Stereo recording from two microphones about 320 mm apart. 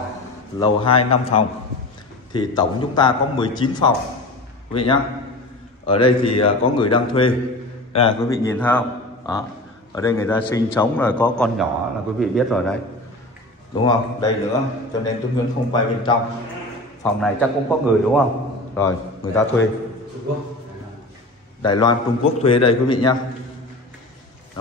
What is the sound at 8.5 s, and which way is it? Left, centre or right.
A man's voice, centre.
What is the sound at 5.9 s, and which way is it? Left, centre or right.
A man's voice, centre.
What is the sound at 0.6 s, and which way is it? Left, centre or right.
A man's voice, centre.